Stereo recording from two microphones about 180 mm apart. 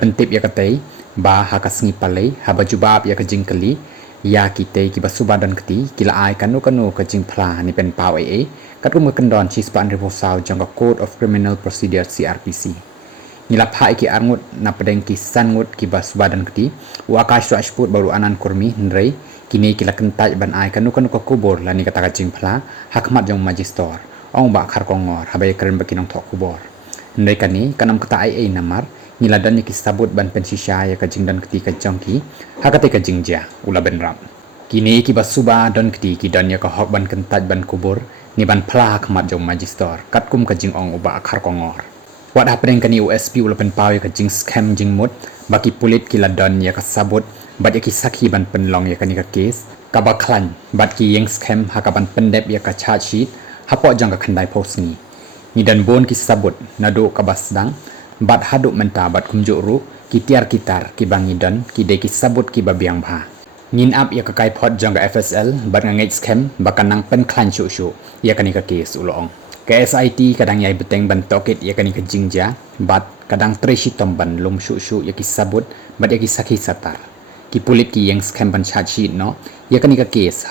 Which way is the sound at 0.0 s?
50° right (ahead or behind).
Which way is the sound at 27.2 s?
55° right (ahead or behind).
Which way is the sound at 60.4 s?
50° right (ahead or behind).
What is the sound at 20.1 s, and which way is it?
Speech, 50° right (ahead or behind).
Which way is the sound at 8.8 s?
45° right (ahead or behind).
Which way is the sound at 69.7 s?
55° right (ahead or behind).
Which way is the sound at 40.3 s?
45° right (ahead or behind).